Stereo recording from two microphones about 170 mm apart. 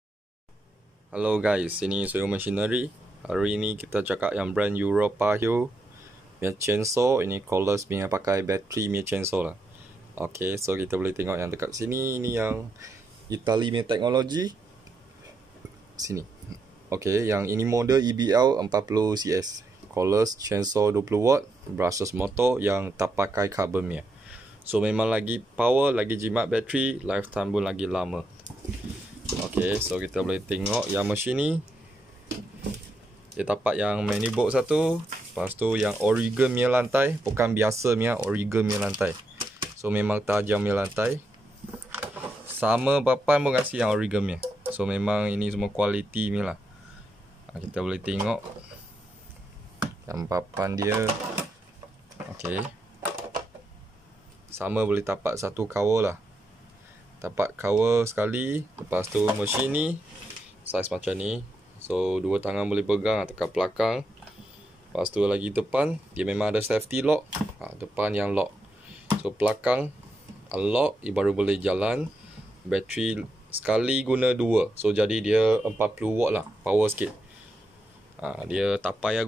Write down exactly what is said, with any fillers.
Hello guys, sini saya Machinery. Hari ini kita cakap yang brand Europa Hill punya chainsaw. Ini cordless punya pakai battery punya chainsaw lah. Okay, so kita boleh tengok yang dekat sini. Ini yang Italy punya teknologi. Sini. Okay, yang ini model E B L empat puluh C S. Cordless chainsaw dua puluh watt, brushless motor yang tak pakai carbon punya. So memang lagi power, lagi jimat bateri, lifetime pun lagi lama. Okay, so kita boleh tengok yang mesin ni. Dia dapat yang manifold satu. Lepas tu yang Origen punya lantai. Bukan biasa punya Origen punya lantai. So memang tajam punya lantai. Sama papan pun kasih yang Origen punya. So memang ini semua kualiti punya lah. Kita boleh tengok yang papan dia. Okay, sama boleh tapak satu cover lah. Tapak cover sekali. Lepas tu mesin ni saiz macam ni. So dua tangan boleh pegang tekan belakang. Lepas tu lagi depan dia memang ada safety lock. ha, Depan yang lock. So belakang unlock, baru boleh jalan. Bateri sekali guna dua. So jadi dia empat puluh watt lah, power sikit. ha, Dia tak payah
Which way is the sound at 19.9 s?
20° right (ahead or behind).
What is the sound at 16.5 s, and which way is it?
Speech, 20° right (ahead or behind).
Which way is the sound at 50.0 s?
20° right (ahead or behind).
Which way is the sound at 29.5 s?
10° right (ahead or behind).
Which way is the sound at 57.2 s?
15° right (ahead or behind).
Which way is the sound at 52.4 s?
10° right (ahead or behind).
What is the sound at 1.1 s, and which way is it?
Speech, 10° right (ahead or behind).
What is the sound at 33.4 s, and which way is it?
Speech, 10° right (ahead or behind).